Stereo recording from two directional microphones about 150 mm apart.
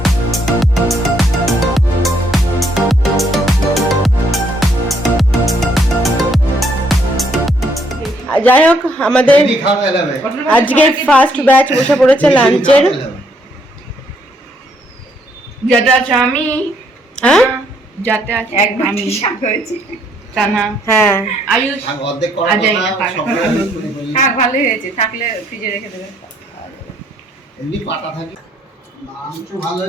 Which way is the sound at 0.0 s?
Centre (ahead or behind).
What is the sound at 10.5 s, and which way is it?
Speech, 10° left (ahead or behind).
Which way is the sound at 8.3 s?
10° left (ahead or behind).